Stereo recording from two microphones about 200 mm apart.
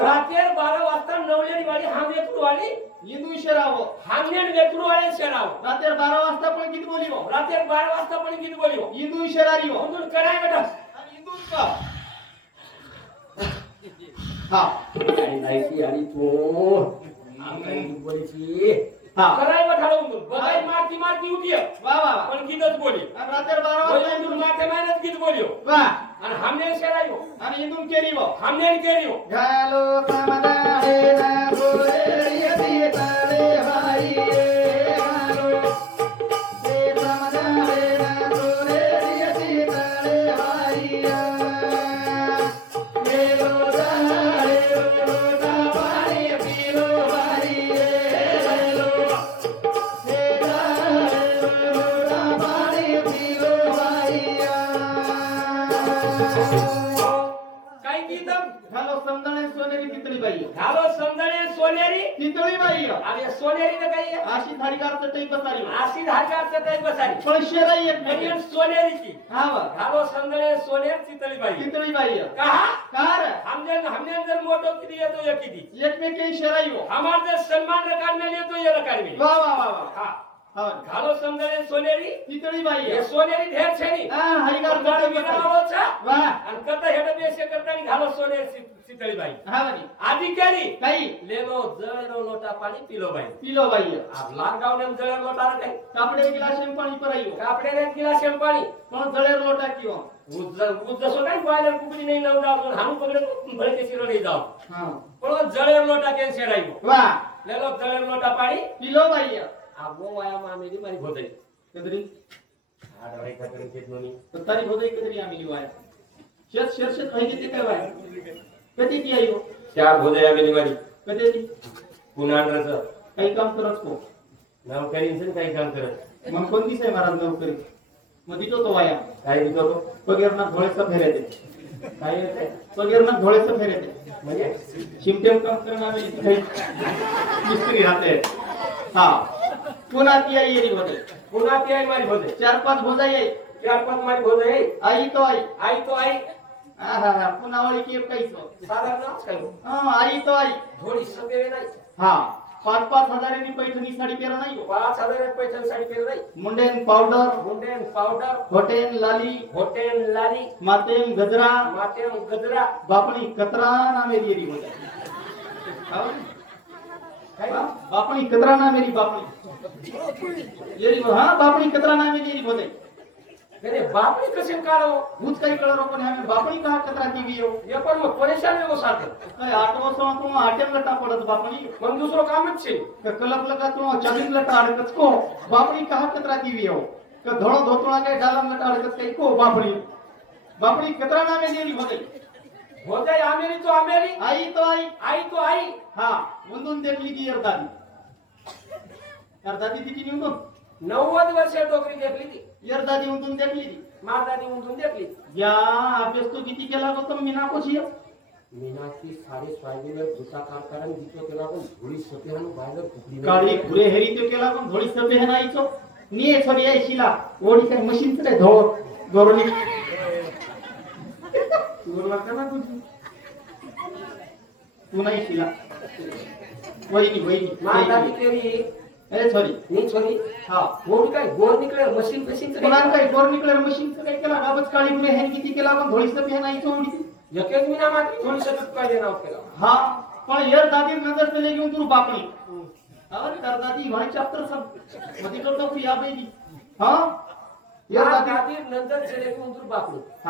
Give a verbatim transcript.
रात्री बारा वाजता नवलेली वाली हामलेतूर वाली हिंदू शेराव हामलेन वेतूर वाले शेराव रात्री बारा वाजता पण गीत बोलियो रात्री बारा वाजता पण गीत बोलियो हिंदू शेरारियो हिंदू कराय बेटा हिंदू का हां काय नाही की आणि तू आम्ही बोलची हां कराय बठालो बगाई मारती मारती उठियो वा वा पण गीतच बोली आणि रात्री बारा वाजता हिंदू माथे मारत गीत बोलियो वा आणि हामलेन शेरायो आणि हिंदू केरियो हामलेन केरियो घालो समना हे ना बोले ये तारे भाई रे हालो से समना हे ना बोले ये तारे भाई मेलो तारे रोटा पानी पीलो भाई रे मेलो से तारे रोटा पानी पीलो भाई काय गीतम घालो समदणे सोनेरी पितळी बाई घालो समदणे सोनेरी पितळी बाई अरे सोनेरी ने काय आशी धारीकार चटई बसारी आशी धारीकार चटई बसारी पण शेराई एक म्हणजे सोनेरीची हा वा घालो समदणे सोनेर पितळी बाई पितळी बाई कहा कार हमने हमने जर मोटो किती येतो या किती एक में काही शेराई हो हमार जर सन्मान रकारने येतो या रकारने वा वा वा हा हा घालो समदणे सोनेरी पितळी बाई हे सोनेरी ढेर छे नी हा हरिकार गाडो बिनावो छ वा आणि कत हेड बेसे करतानी घालो सोनेरी पितळी बाई हा बनी आधी केली काही लेलो जळेलो लोटा पाणी पिलो बाई पिलो बाई आप लागाव ने जळेलो लोटा रे काही कापडे गिलास पाणी परायो कापडे ने गिलास पाणी पण जळेलो लोटा कियो उज उज जसो काय बायलर कुकडी नाही लावून आपण हाणू पकडे भळके शिरो नाही जाव हा पण जळेलो लोटा केन शेरायो वा लेलो जळेलो लोटा पाणी पिलो बाई आगो वाया मामेली मारी भोदई कदरी आडवाई कदरी केत नोनी तारी भोदई कदरी आमी वाया शेत शेत शेत आहे किती काय वाया कधी की आयो चार भोदई आमी मारी कधी पुनांडरच काही काम करत को नौकरीचं काही काम करत मग कोण दिसे महाराज नौकरी मग दितो तो वाया काय दितो तो पगेरना धोळेचा फेरेते काय येते पगेरना धोळेचा फेरेते म्हणजे चिमटेम काम करणार मिस्त्री राहते हा पुन्हा ती आई येरी होते पुन्हा ती आई मारी होते चार पाच भोजा आहे चार पाच मारी भोजा आहे आई तो आई आई तो आई आहा हा पुन्हा वाली की काहीच साधारण काय हां आई तो आई थोडी सगळे नाही हां पाच पाच हजारांनी पैठणी साडी पेरा नाही पाच हजारांनी पैठणी साडी पेरा नाही मुंडेन पावडर मुंडेन पावडर होटेन लाली होटेन लाली मातेम गजरा मातेम गजरा बापणी कतरा नामे येरी होते हां काय बापणी कतरा नामेरी बापणी येरी हां बापणी कतरा नामेरी येरी होते अरे बापणी कसे काढो भूत काही कळरो पण आम्ही बापणी का कतरा की बियो ये पण मग परेशान हो साथ काय आठवा सो तू आटेम लटा पडत बापणी पण दुसरो कामच छे क कलप लगा तू चालीस लटा अडकत को बापणी का कतरा की बियो क धोळो धोतळा काय डालम लटा अडकत काही को बापणी बापणी कतरा नामे येरी होते होते आमेरी तो आमेरी आई तो आई आई तो आई हां मुंदून देखली की यरदादी यरदादी ती किनी उंदून नव्वद वर्ष डोकरी देखली ती यरदादी उंदून देखली ती मारदादी उंदून देखली या अभ्यास तो किती केला होता मीना कोशी मीनाची साडे स्वायदीवर दुसा कारकारण दितो केला पण धोळी सपेहन बाहेर कुकडी काळी पुरे हेरी तो केला पण धोळी सपेहन आईचो निये छरी आईशीला ओडी काय मशीन चले धोळ गोरणी गोरला कना तुझी तू नाही शिला वहिनी वहिनी मारदादी तेरी अरे सॉरी नहीं सॉरी हां गोड काय गोड निकले मशीन मशीन कोणा काय गोड निकले मशीन काय केला गाबच काळी पुरे हेन किती केला पण धोळी सपे नाही चोडी यकेच मी ना माती थोडी सपे पाहिजे नाव केला हां पण यार दादी नजर चले घेऊन तू बापणी अरे तर दादी भाई चॅप्टर सब मध्ये करतो फिया बेजी हां यार दादी नजर चले घेऊन तू बापणी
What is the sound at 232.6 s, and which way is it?
A woman's voice, 20° left (ahead or behind).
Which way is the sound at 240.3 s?
20° left (ahead or behind).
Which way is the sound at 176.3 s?
20° left (ahead or behind).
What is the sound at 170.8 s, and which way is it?
Speech, 20° left (ahead or behind).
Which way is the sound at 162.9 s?
20° left (ahead or behind).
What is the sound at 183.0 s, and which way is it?
A man's voice, 20° left (ahead or behind).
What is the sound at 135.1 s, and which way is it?
A man's voice, 20° left (ahead or behind).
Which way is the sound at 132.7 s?
20° left (ahead or behind).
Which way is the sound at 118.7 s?
20° left (ahead or behind).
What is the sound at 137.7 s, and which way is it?
Speech, 20° left (ahead or behind).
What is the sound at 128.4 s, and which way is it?
A man's voice, 20° left (ahead or behind).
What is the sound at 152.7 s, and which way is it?
Speech, 20° left (ahead or behind).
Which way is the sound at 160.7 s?
20° left (ahead or behind).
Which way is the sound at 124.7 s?
15° left (ahead or behind).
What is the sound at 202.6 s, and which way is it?
A man's voice, 20° left (ahead or behind).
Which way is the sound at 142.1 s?
20° left (ahead or behind).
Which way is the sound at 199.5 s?
20° left (ahead or behind).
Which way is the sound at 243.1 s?
20° left (ahead or behind).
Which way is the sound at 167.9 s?
20° left (ahead or behind).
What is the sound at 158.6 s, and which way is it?
Speech, 20° left (ahead or behind).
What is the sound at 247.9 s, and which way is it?
A woman's voice, 20° left (ahead or behind).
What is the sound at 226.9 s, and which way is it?
Speech, 20° left (ahead or behind).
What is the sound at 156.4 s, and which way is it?
Speech, 20° left (ahead or behind).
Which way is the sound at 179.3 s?
20° left (ahead or behind).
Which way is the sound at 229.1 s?
20° left (ahead or behind).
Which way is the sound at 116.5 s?
20° left (ahead or behind).